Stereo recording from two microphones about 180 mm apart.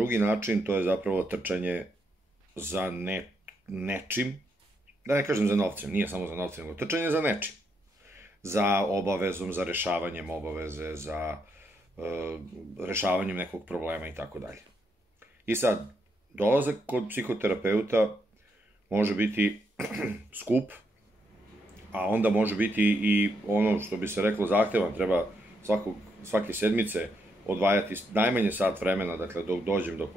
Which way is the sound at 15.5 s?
15° right (ahead or behind).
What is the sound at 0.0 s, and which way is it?
Speech, 10° right (ahead or behind).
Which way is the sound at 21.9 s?
10° right (ahead or behind).